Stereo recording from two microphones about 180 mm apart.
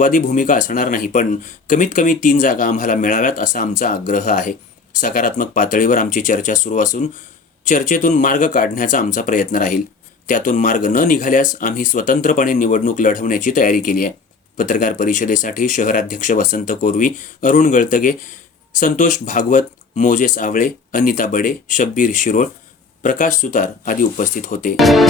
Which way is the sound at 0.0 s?
45° left (ahead or behind).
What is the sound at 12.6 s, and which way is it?
Speech, 45° left (ahead or behind).